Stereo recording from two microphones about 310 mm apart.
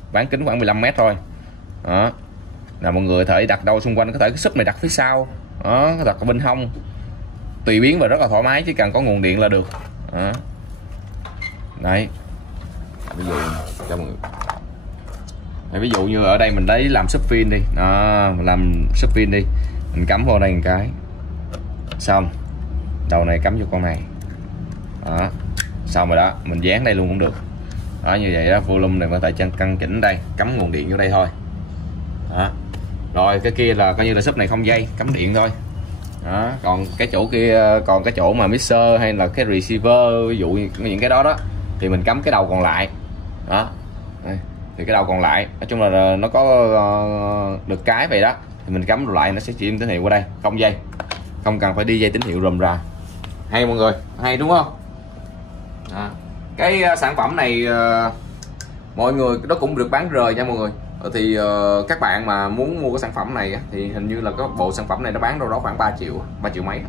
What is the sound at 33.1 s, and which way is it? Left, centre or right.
Speech, right.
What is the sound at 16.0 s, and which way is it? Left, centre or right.
Speech, right.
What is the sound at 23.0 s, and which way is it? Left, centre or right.
Speech, right.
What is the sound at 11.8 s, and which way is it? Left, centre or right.
Speech, right.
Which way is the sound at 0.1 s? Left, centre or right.
Right.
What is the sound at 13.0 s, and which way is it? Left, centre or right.
Roaring cats, centre.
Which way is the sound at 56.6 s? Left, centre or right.
Centre.